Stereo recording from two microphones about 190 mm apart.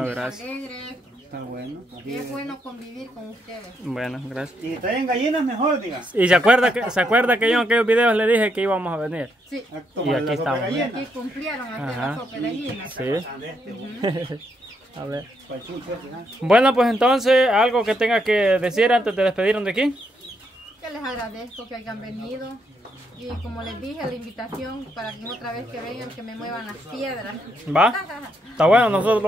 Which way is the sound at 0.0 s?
5° right (ahead or behind).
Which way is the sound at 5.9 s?
5° right (ahead or behind).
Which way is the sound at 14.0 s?
20° right (ahead or behind).